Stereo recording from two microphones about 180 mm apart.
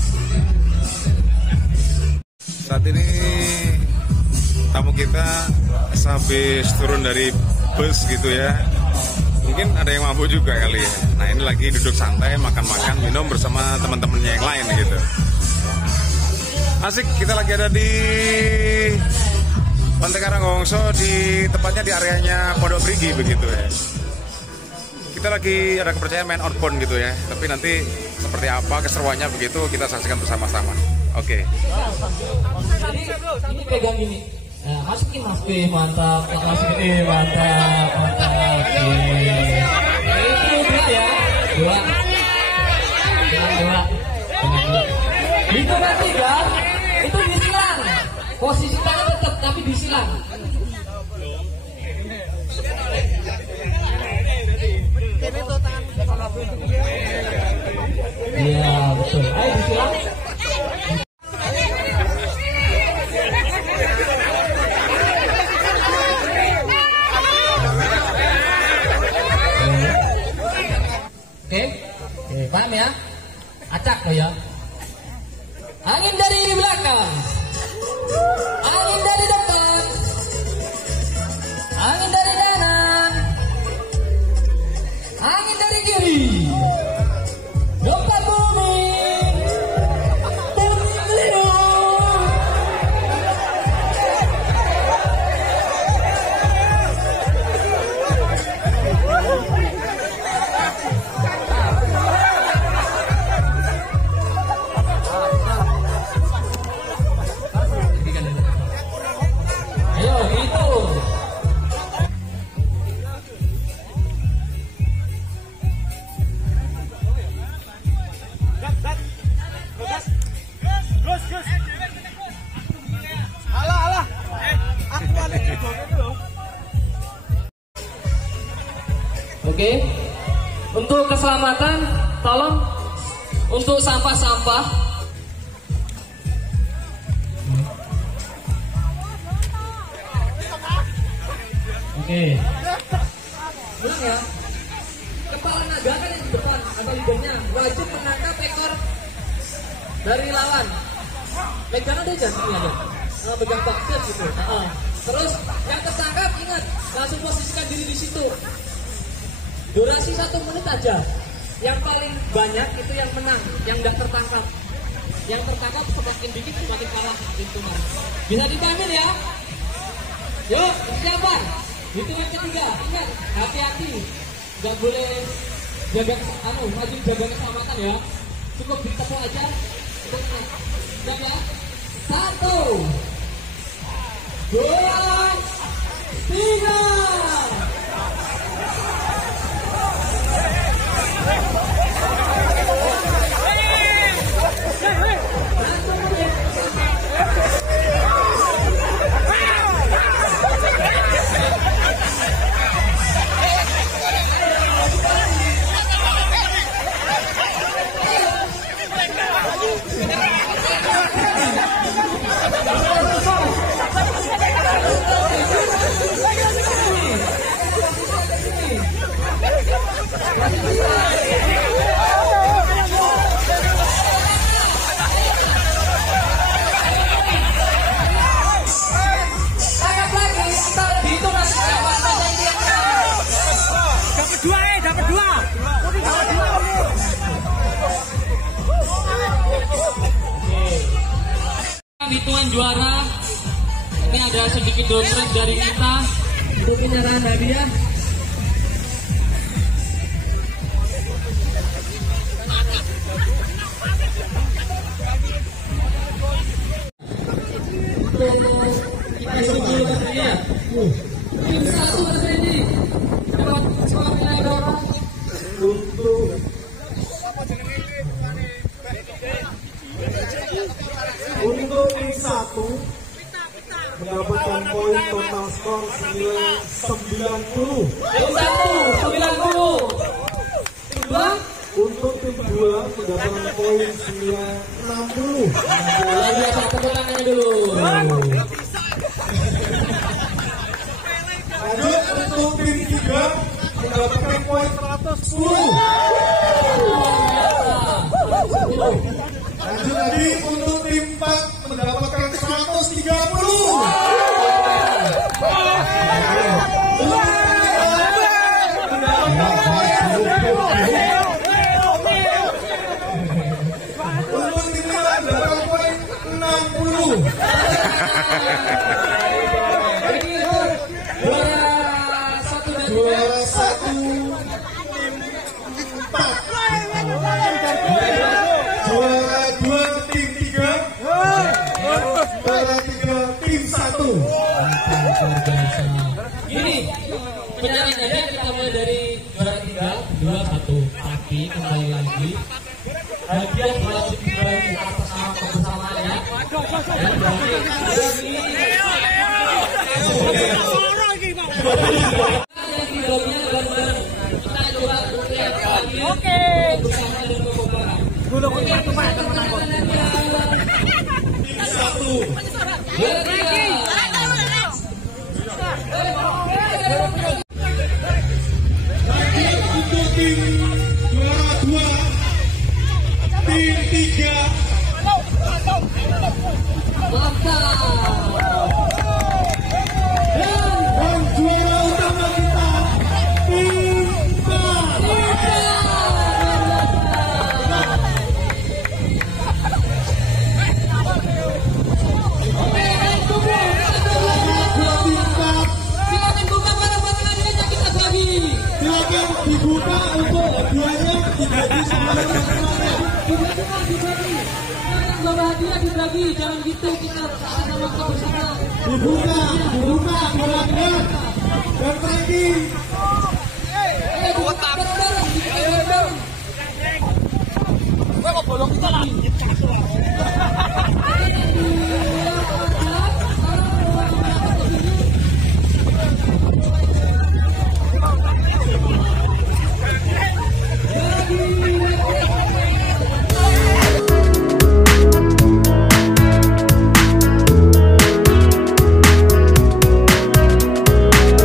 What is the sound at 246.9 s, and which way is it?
Music, 50° left (ahead or behind).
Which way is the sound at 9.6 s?
5° right (ahead or behind).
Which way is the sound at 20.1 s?
Centre (ahead or behind).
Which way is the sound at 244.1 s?
35° right (ahead or behind).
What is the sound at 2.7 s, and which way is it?
Music, 10° right (ahead or behind).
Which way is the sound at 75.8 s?
45° right (ahead or behind).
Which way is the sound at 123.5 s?
Centre (ahead or behind).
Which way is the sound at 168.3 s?
40° left (ahead or behind).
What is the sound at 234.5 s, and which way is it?
Music, 65° right (ahead or behind).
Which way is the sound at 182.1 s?
35° left (ahead or behind).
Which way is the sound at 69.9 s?
60° right (ahead or behind).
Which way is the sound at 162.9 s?
45° left (ahead or behind).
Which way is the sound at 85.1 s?
50° right (ahead or behind).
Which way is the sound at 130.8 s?
15° left (ahead or behind).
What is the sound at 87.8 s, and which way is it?
Music, 50° right (ahead or behind).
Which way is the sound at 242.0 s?
35° right (ahead or behind).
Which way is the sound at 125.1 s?
Centre (ahead or behind).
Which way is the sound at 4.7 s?
Centre (ahead or behind).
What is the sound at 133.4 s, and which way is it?
Speech, 25° right (ahead or behind).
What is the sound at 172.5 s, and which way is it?
Speech, 35° left (ahead or behind).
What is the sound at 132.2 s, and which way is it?
Music, 10° right (ahead or behind).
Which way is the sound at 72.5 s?
55° right (ahead or behind).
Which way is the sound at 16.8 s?
10° right (ahead or behind).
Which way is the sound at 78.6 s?
45° right (ahead or behind).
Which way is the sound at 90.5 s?
50° right (ahead or behind).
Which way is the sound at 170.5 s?
35° left (ahead or behind).